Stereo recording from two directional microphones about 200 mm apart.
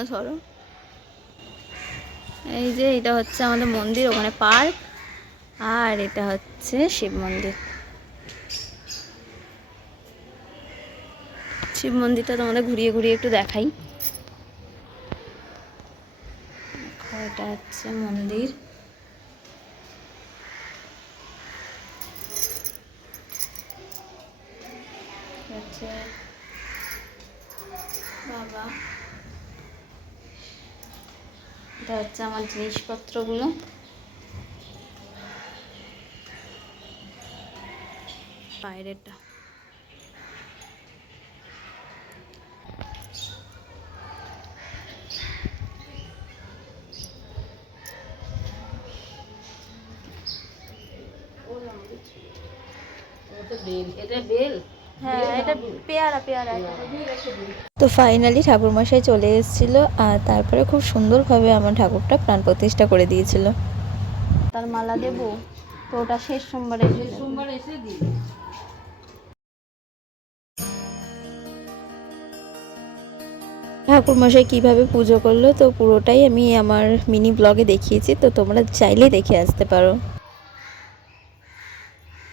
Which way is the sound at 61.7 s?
45° right (ahead or behind).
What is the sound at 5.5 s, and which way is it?
Speech, 5° right (ahead or behind).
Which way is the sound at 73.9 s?
55° right (ahead or behind).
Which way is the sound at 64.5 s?
5° left (ahead or behind).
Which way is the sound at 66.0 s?
Centre (ahead or behind).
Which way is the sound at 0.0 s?
5° right (ahead or behind).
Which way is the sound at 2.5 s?
5° right (ahead or behind).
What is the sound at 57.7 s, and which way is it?
Speech, 50° right (ahead or behind).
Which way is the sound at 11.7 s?
5° right (ahead or behind).